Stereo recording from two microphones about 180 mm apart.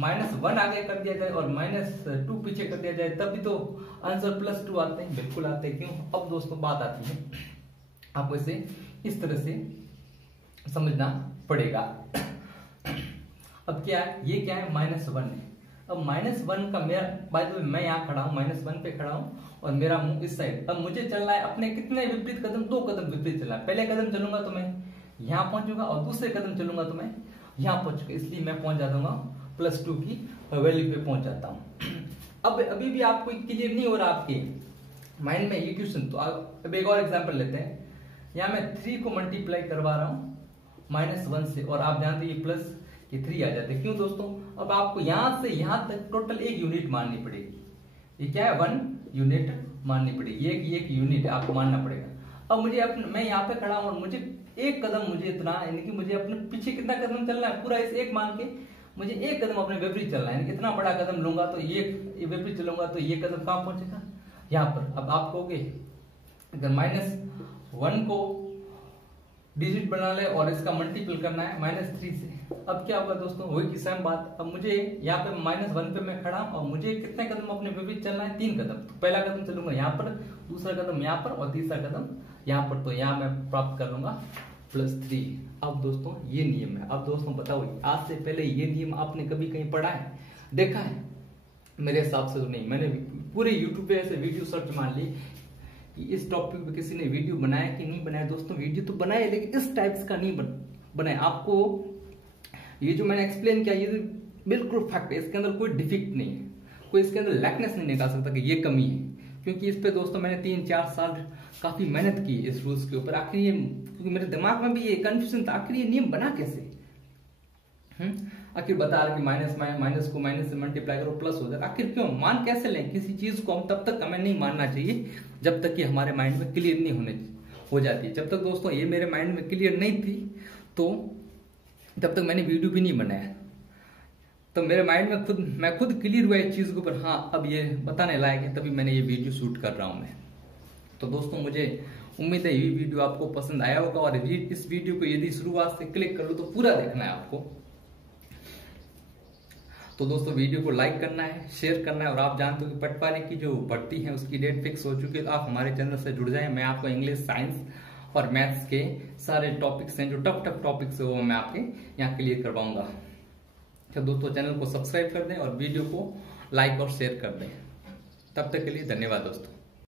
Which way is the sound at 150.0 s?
60° right (ahead or behind).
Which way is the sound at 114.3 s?
65° right (ahead or behind).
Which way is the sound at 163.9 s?
65° right (ahead or behind).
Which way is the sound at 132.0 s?
55° right (ahead or behind).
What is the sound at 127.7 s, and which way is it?
A man's voice, 60° right (ahead or behind).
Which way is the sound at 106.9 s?
60° right (ahead or behind).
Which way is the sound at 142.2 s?
65° right (ahead or behind).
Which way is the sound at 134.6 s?
60° right (ahead or behind).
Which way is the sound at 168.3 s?
60° right (ahead or behind).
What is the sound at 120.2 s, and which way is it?
A man's voice, 65° right (ahead or behind).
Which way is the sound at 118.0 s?
65° right (ahead or behind).